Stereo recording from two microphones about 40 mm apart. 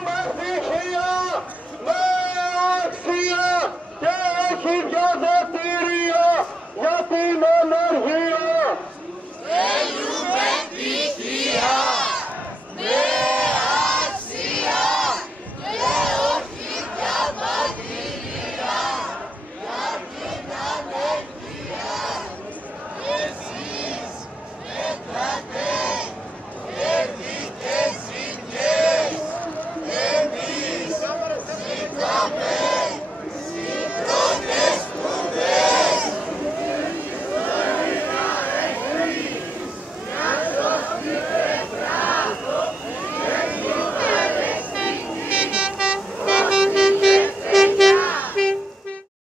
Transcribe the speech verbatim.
مسيحية ماركسية تعيش جزائرية يتيمة مرهية مسيحية ماركسية تعيش جزائرية يتيمة مرهية Precis éclater les vitesses vitesses les mises si tapés si drogues couvées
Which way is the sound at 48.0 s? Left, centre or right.
Left.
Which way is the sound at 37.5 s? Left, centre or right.
Left.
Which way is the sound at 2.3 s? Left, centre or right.
Right.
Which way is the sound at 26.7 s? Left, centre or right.
Right.